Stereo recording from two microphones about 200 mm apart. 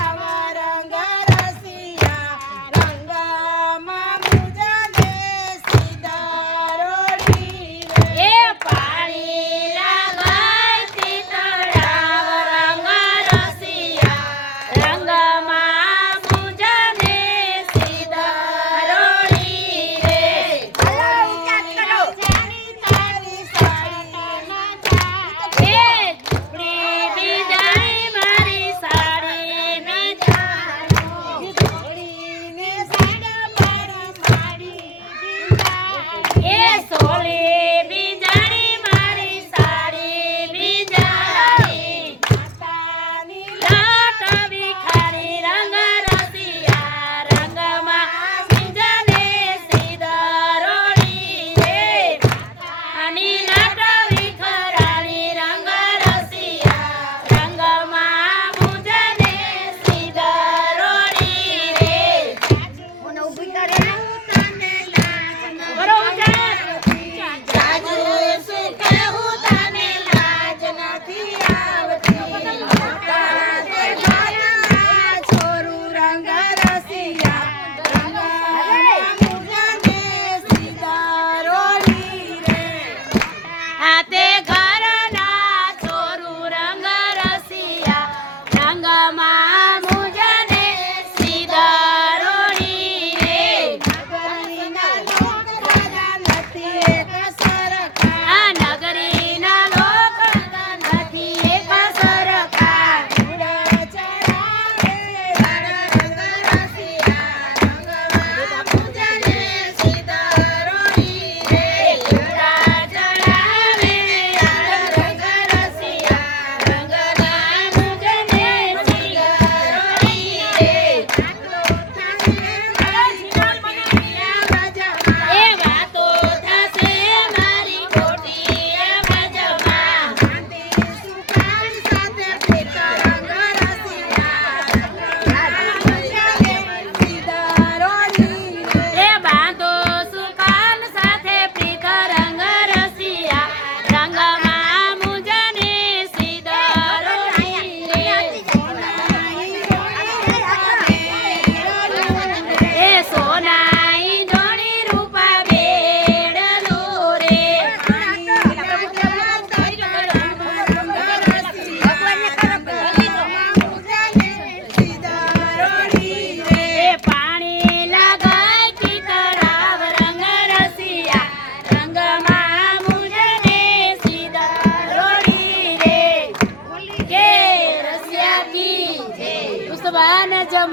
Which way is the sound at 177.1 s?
10° left (ahead or behind).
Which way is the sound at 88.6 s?
20° right (ahead or behind).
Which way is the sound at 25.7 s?
10° left (ahead or behind).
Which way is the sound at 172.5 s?
45° left (ahead or behind).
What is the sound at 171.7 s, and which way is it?
Singing, 50° left (ahead or behind).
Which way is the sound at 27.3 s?
5° left (ahead or behind).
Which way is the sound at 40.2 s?
5° left (ahead or behind).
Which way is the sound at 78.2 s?
40° left (ahead or behind).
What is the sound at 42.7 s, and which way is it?
Child singing, 25° left (ahead or behind).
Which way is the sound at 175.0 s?
15° left (ahead or behind).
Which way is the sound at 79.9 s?
30° left (ahead or behind).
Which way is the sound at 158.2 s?
50° left (ahead or behind).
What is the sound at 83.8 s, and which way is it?
Child singing, 5° right (ahead or behind).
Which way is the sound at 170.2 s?
30° left (ahead or behind).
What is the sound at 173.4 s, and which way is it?
Child singing, 35° left (ahead or behind).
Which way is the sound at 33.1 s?
30° left (ahead or behind).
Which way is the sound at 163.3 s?
50° left (ahead or behind).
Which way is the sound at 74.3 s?
50° left (ahead or behind).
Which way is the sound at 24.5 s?
30° left (ahead or behind).